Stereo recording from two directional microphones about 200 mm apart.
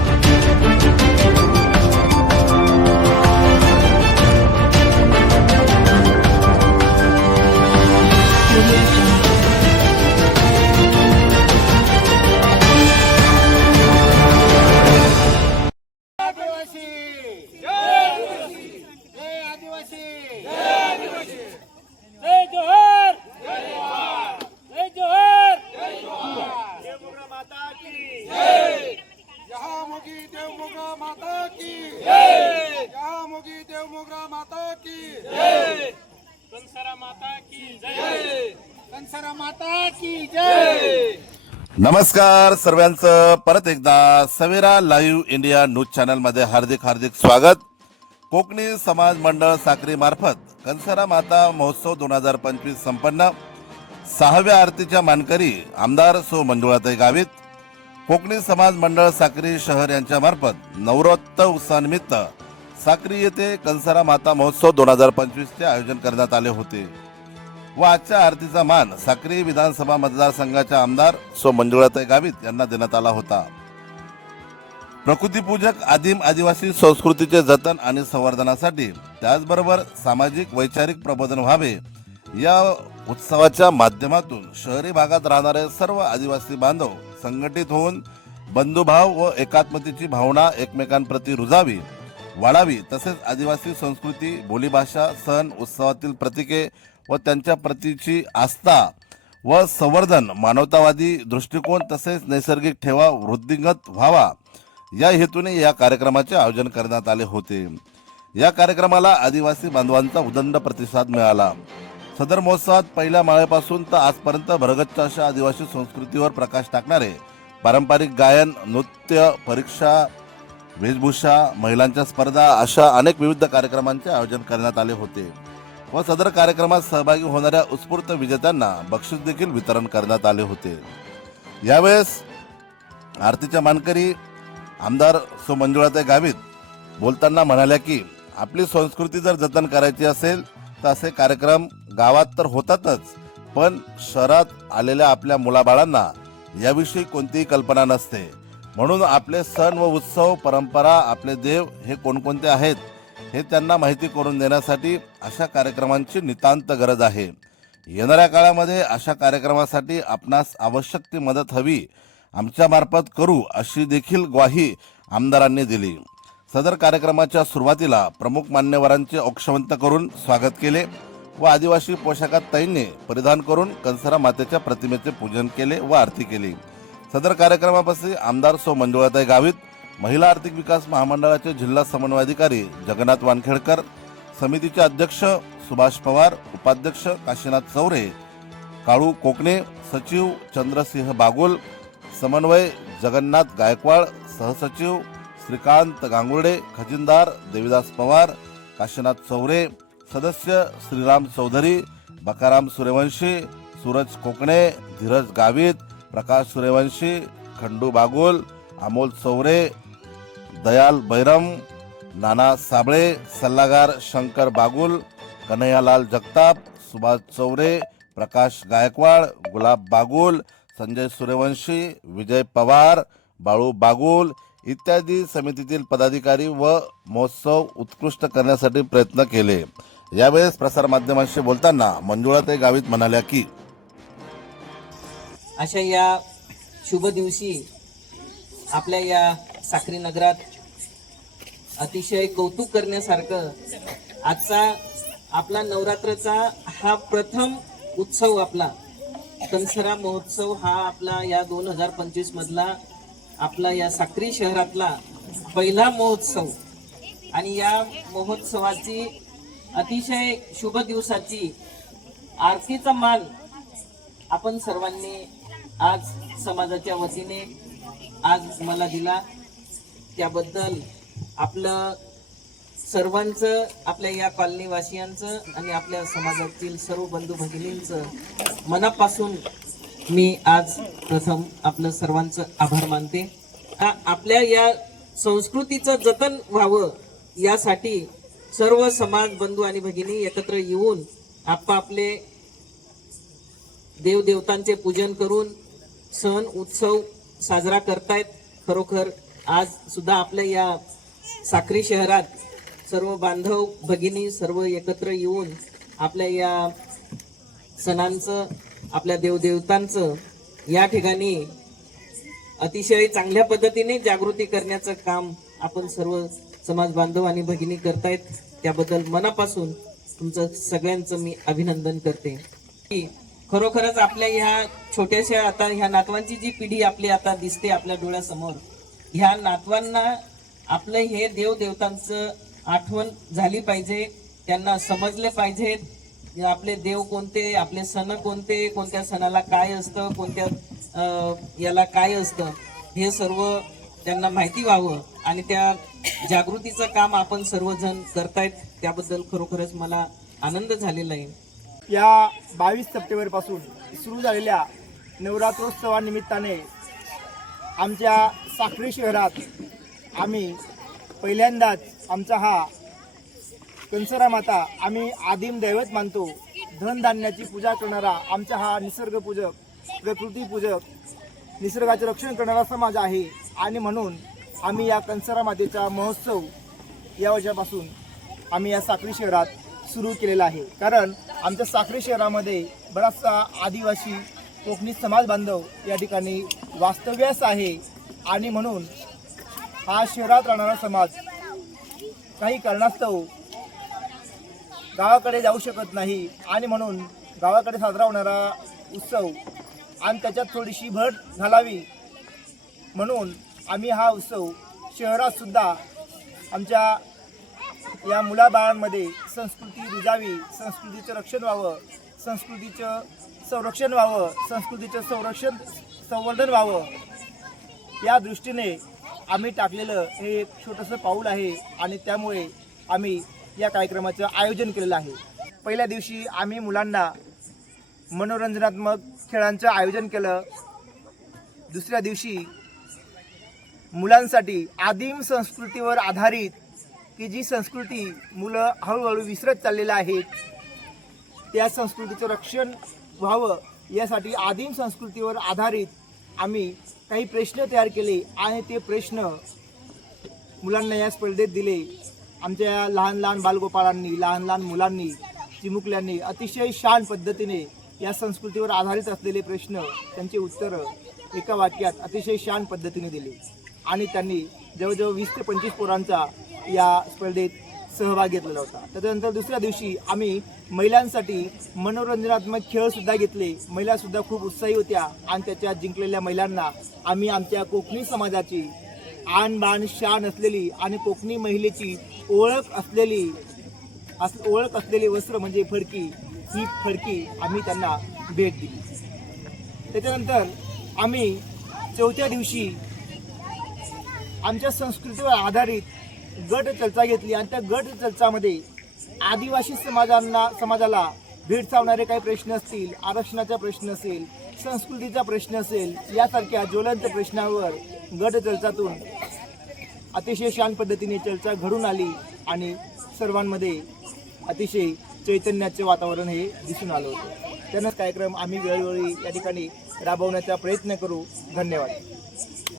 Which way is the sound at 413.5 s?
30° right (ahead or behind).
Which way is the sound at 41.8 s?
45° left (ahead or behind).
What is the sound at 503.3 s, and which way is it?
Speech, 30° right (ahead or behind).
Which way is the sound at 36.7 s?
10° right (ahead or behind).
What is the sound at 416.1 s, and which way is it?
Speech, 30° right (ahead or behind).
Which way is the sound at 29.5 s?
Centre (ahead or behind).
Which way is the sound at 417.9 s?
25° right (ahead or behind).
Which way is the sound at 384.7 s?
40° right (ahead or behind).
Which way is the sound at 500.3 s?
30° right (ahead or behind).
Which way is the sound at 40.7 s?
Centre (ahead or behind).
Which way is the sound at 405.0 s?
25° right (ahead or behind).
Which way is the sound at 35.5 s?
5° right (ahead or behind).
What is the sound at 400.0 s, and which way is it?
A man's voice, 25° right (ahead or behind).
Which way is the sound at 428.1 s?
5° right (ahead or behind).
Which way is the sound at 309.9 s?
35° right (ahead or behind).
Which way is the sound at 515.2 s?
30° right (ahead or behind).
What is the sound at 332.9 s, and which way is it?
Speech, 20° right (ahead or behind).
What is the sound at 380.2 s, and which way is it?
A man's voice, 25° right (ahead or behind).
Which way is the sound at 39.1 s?
20° right (ahead or behind).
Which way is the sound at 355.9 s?
25° right (ahead or behind).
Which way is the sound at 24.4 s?
20° right (ahead or behind).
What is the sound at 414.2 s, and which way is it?
Speech, 10° right (ahead or behind).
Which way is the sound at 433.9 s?
5° right (ahead or behind).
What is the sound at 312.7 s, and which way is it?
Speech, 50° right (ahead or behind).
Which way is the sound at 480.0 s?
30° right (ahead or behind).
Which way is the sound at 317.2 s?
40° right (ahead or behind).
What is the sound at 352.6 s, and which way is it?
Speech, 25° right (ahead or behind).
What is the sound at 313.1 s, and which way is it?
A man's voice, 35° right (ahead or behind).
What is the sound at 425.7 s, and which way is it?
Speech, 5° right (ahead or behind).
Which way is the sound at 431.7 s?
Centre (ahead or behind).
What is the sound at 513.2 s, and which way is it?
Speech, 30° right (ahead or behind).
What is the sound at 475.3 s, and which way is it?
Speech, 30° right (ahead or behind).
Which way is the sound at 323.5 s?
40° right (ahead or behind).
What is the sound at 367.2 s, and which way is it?
Speech, 25° right (ahead or behind).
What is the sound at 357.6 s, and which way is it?
Speech, 25° right (ahead or behind).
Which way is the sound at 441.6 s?
25° right (ahead or behind).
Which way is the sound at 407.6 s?
25° right (ahead or behind).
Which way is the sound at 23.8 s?
5° right (ahead or behind).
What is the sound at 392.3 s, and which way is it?
A man's voice, 25° right (ahead or behind).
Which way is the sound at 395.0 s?
30° right (ahead or behind).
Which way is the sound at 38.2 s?
Centre (ahead or behind).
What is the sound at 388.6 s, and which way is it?
A man's voice, 20° right (ahead or behind).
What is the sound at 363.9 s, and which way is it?
Speech, 35° right (ahead or behind).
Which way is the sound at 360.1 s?
25° right (ahead or behind).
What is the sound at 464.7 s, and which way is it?
Speech, 25° right (ahead or behind).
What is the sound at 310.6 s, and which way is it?
Speech, 50° right (ahead or behind).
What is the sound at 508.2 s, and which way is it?
Speech, 25° right (ahead or behind).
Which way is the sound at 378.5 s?
25° right (ahead or behind).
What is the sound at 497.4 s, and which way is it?
Speech, 30° right (ahead or behind).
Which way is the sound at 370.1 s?
35° right (ahead or behind).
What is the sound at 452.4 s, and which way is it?
Speech, 25° right (ahead or behind).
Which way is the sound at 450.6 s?
25° right (ahead or behind).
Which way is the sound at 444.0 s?
25° right (ahead or behind).